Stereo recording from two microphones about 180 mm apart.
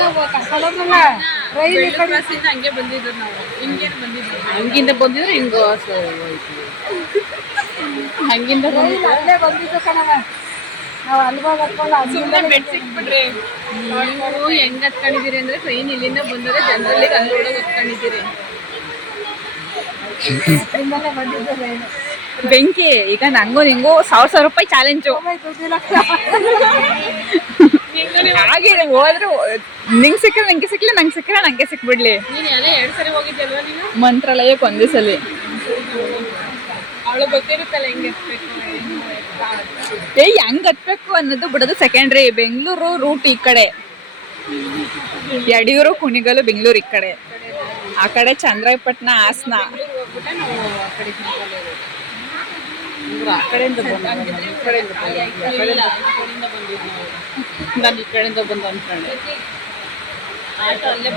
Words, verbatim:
ಹಂಗೆ ಬಂದಿದ್ರು ನಾವು ಹಿಂಗೇನು ಬಂದಿದ್ರು ಹಂಗಿಂದ ಬಂದಿದ್ರು ಹಿಂಗ ಹಂಗಿಂದ ಅಲ್ಲೇ ಬಂದಿದ್ದು ಕಣವ ನಾವು ಅಲ್ವಾ ಕರ್ಕೊಂಡು ಸುಮ್ಮನೆ ಬೆಡ್ ಸಿಕ್ಬಿಟ್ರಿ ನೀವು ಹೆಂಗ್ ಹತ್ಕೊಂಡಿದ್ದೀರಿ ಅಂದ್ರೆ ಟ್ರೈನ್ ಇಲ್ಲಿಂದ ಬಂದರೆ ಜನರಲ್ಲಿ ಅಲ್ಲಿ ಒಳಗೆ ಹತ್ಕೊಂಡಿದ್ದೀರಿ ಬಂದಿದ್ದು ಟ್ರೈನ್ ಬೆಂಕಿ ಈಗ ನಂಗೂ ನಿಂಗೂ ಸಾವಿರ ಸಾವಿರ ರೂಪಾಯಿ ಚಾಲೆಂಜು ಹಾಗೆ ಹೋದ್ರೆ ನಿಂಗೆ ಸಿಕ್ಕರೆ ನಂಗೆ ಸಿಕ್ಲಿ ನಂಗೆ ಸಿಕ್ಕರೆ ನಂಗೆ ಸಿಕ್ಬಿಡ್ಲಿ ನೀನು ಎಲ್ಲ ಎರಡು ಸರಿ ಹೋಗಿದ್ದಲ್ವ ನೀನು ಮಂತ್ರಾಲಯಕ್ಕೆ ಒಂದೇ ಸಲ ಅವಳು ಗೊತ್ತಿರುತ್ತಲ್ಲ ಹೆಂಗೆ ಹತ್ಬೇಕು ಏ ಹೆಂಗ್ ಹತ್ಬೇಕು ಅನ್ನೋದು ಬಿಡೋದು ಸೆಕೆಂಡ್ರಿ ಬೆಂಗಳೂರು ರೂಟ್ ಈ ಕಡೆ ಯಡಿಯೂರು ಕುಣಿಗಲ್ಲು ಬೆಂಗಳೂರು ಈ ಕಡೆ ಆ ಕಡೆ ಚಂದ್ರಾಯಪಟ್ಟಣ ಹಾಸನ ಆ ಕಡೆಯಿಂದ ನಾನು ಈ ಕಡೆಯಿಂದ ಬಂದು ಅನ್ಕೊಂಡೆ ಆಟೋ ಅಲ್ಲೇ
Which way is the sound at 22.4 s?
10° right (ahead or behind).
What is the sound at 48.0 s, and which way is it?
Speech, 40° right (ahead or behind).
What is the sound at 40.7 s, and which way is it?
Speech, 35° right (ahead or behind).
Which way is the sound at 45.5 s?
50° right (ahead or behind).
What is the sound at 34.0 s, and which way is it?
Speech, 30° right (ahead or behind).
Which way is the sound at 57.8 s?
35° left (ahead or behind).